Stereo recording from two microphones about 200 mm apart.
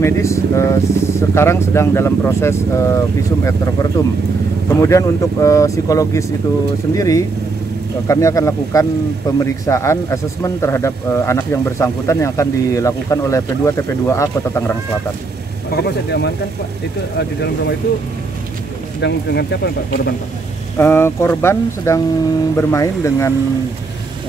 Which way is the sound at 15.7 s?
55° left (ahead or behind).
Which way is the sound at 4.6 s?
15° left (ahead or behind).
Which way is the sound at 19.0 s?
55° left (ahead or behind).